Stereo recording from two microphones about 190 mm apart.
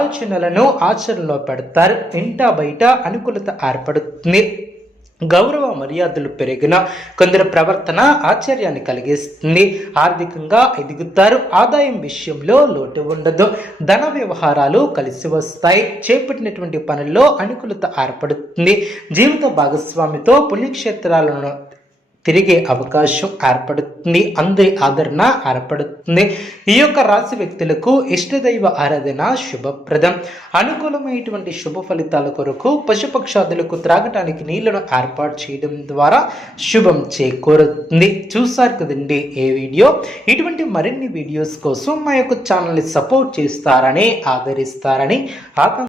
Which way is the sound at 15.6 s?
20° right (ahead or behind).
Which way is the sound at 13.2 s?
20° right (ahead or behind).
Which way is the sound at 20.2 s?
Centre (ahead or behind).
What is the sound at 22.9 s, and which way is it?
Speech, 5° right (ahead or behind).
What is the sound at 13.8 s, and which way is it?
A man's voice, centre (ahead or behind).